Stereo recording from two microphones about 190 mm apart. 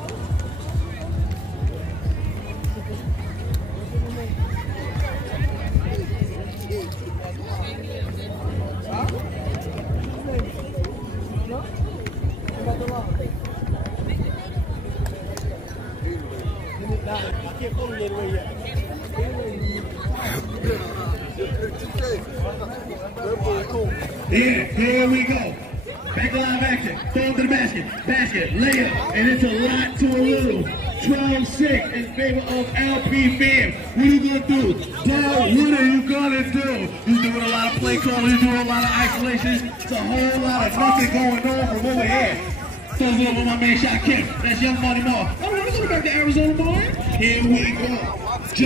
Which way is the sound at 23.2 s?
30° left (ahead or behind).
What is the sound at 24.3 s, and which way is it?
A man's voice, 50° right (ahead or behind).